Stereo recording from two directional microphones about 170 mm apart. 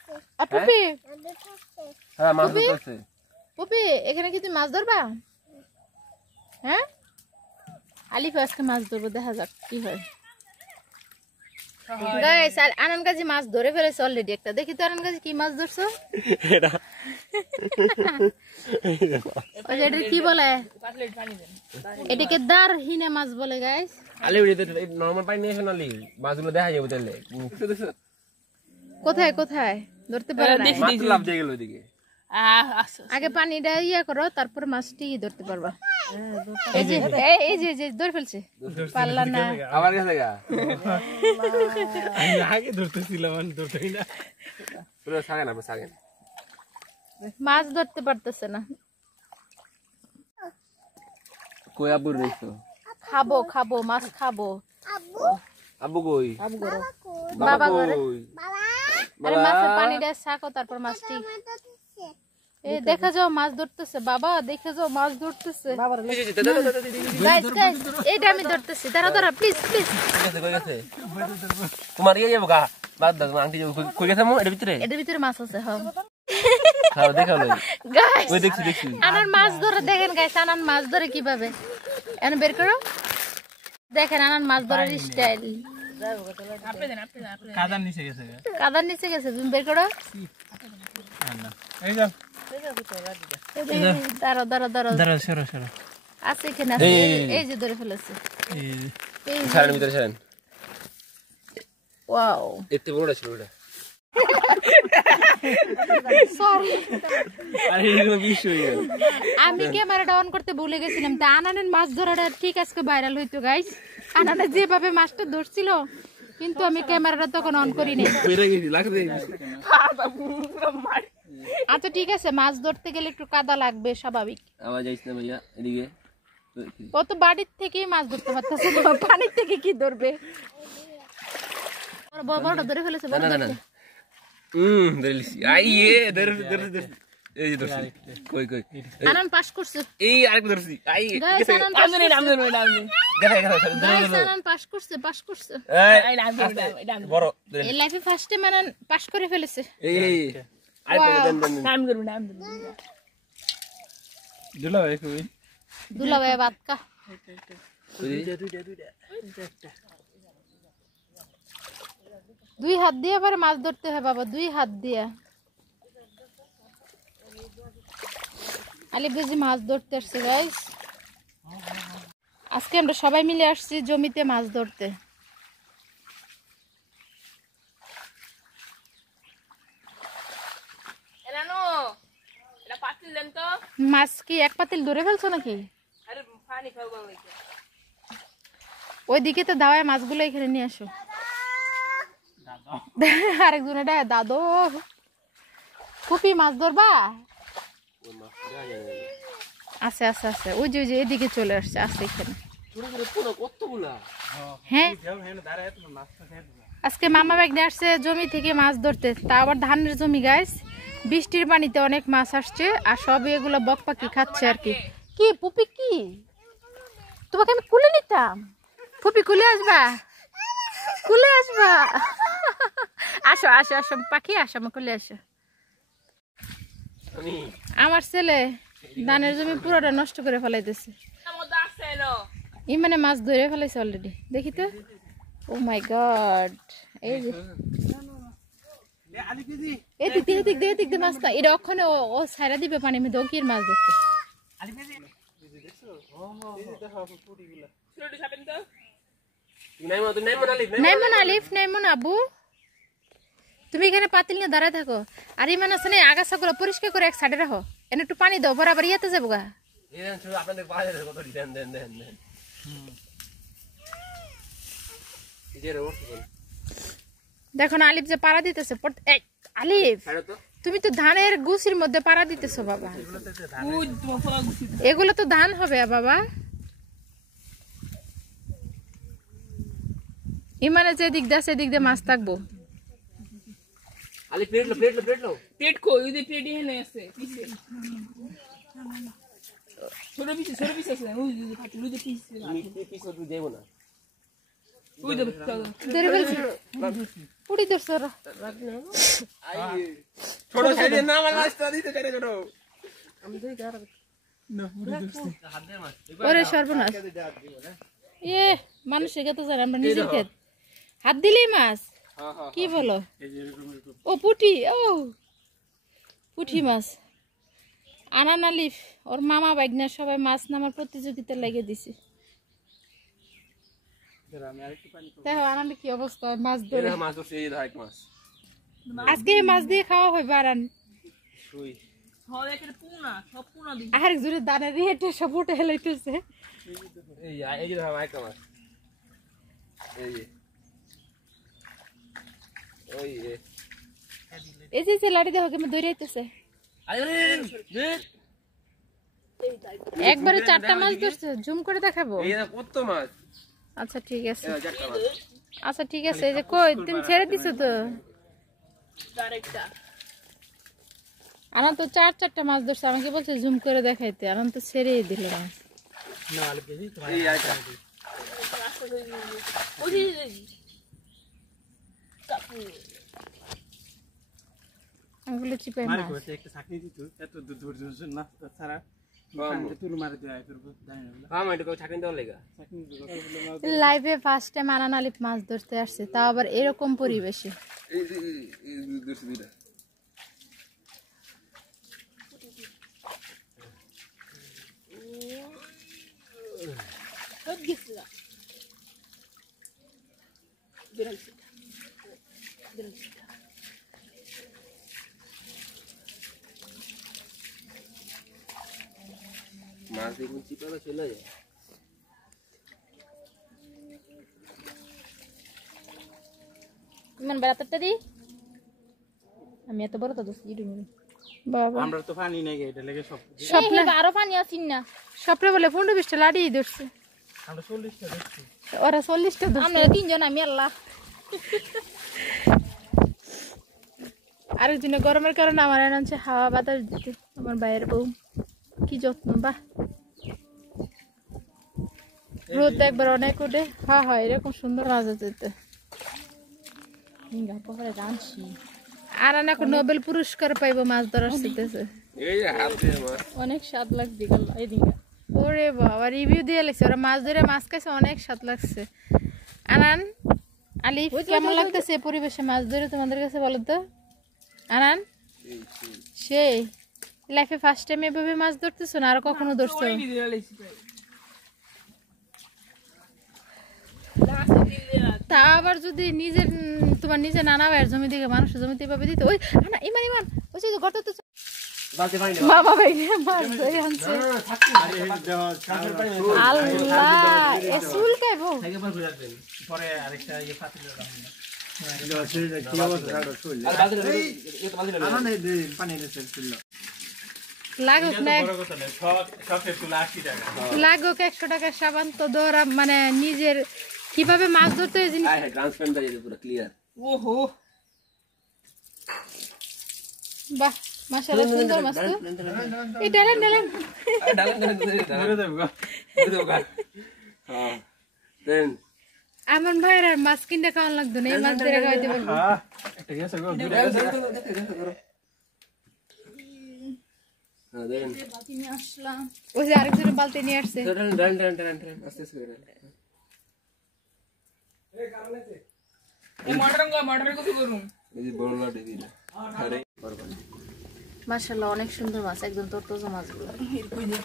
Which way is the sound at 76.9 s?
15° right (ahead or behind).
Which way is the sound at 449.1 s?
45° right (ahead or behind).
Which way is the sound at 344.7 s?
30° right (ahead or behind).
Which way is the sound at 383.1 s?
15° right (ahead or behind).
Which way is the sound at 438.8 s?
25° right (ahead or behind).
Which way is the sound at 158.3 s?
20° left (ahead or behind).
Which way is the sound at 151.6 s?
15° right (ahead or behind).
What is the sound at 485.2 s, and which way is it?
Speech, 10° right (ahead or behind).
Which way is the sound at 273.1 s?
5° right (ahead or behind).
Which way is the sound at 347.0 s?
5° left (ahead or behind).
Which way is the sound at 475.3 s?
35° right (ahead or behind).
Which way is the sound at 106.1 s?
35° right (ahead or behind).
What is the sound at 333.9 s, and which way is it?
A woman's voice, 40° right (ahead or behind).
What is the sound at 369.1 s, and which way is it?
Speech, 20° left (ahead or behind).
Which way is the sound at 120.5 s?
20° right (ahead or behind).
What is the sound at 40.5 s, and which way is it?
A woman's voice, 30° right (ahead or behind).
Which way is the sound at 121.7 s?
30° right (ahead or behind).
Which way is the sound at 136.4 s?
45° right (ahead or behind).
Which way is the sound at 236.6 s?
20° right (ahead or behind).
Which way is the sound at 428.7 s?
40° right (ahead or behind).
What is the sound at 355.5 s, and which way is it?
Speech, 5° right (ahead or behind).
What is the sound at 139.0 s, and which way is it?
Speech, 20° right (ahead or behind).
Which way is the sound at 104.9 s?
65° right (ahead or behind).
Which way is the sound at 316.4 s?
40° right (ahead or behind).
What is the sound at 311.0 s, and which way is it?
A woman's voice, 40° right (ahead or behind).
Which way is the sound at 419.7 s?
30° right (ahead or behind).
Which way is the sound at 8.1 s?
20° right (ahead or behind).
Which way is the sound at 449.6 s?
50° right (ahead or behind).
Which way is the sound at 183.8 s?
50° right (ahead or behind).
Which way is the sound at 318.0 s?
40° right (ahead or behind).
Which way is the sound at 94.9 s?
55° right (ahead or behind).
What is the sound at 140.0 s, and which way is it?
Speech, 65° right (ahead or behind).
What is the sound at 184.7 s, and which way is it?
Speech, 35° right (ahead or behind).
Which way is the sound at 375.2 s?
10° right (ahead or behind).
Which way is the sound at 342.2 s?
15° left (ahead or behind).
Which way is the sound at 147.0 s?
25° right (ahead or behind).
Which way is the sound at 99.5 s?
20° right (ahead or behind).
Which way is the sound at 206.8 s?
45° right (ahead or behind).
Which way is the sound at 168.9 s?
40° right (ahead or behind).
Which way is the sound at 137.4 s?
85° right.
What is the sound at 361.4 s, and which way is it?
Speech, 25° right (ahead or behind).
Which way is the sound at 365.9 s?
25° left (ahead or behind).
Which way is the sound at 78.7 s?
5° right (ahead or behind).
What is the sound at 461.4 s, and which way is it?
Speech, 20° right (ahead or behind).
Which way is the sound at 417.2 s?
20° right (ahead or behind).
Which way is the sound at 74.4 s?
Centre (ahead or behind).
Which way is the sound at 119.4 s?
25° right (ahead or behind).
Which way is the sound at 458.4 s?
50° right (ahead or behind).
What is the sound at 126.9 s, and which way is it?
Speech, 40° right (ahead or behind).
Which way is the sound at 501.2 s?
55° right (ahead or behind).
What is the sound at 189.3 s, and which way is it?
Speech, 45° right (ahead or behind).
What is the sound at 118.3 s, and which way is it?
Speech, 50° right (ahead or behind).